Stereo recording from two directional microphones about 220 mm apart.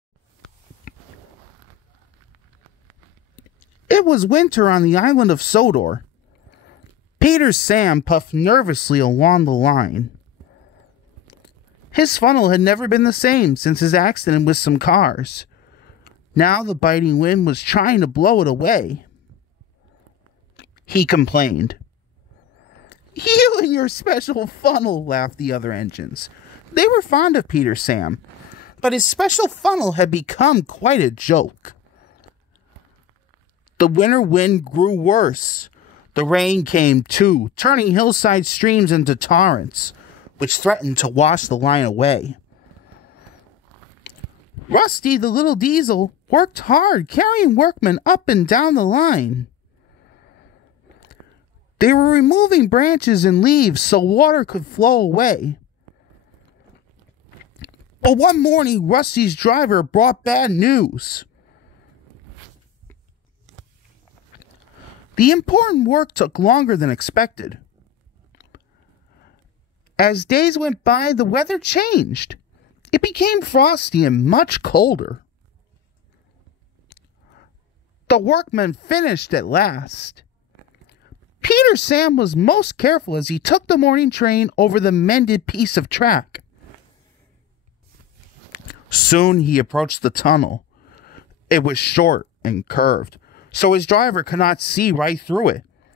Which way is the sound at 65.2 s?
40° left (ahead or behind).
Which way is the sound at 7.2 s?
40° left (ahead or behind).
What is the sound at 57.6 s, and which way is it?
Speech, 40° left (ahead or behind).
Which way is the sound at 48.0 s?
40° left (ahead or behind).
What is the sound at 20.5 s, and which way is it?
Speech, 50° left (ahead or behind).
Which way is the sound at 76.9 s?
45° left (ahead or behind).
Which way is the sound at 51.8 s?
45° left (ahead or behind).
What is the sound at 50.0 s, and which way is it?
Vehicle, 45° left (ahead or behind).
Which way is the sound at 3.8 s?
35° left (ahead or behind).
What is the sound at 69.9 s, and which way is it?
Speech, 45° left (ahead or behind).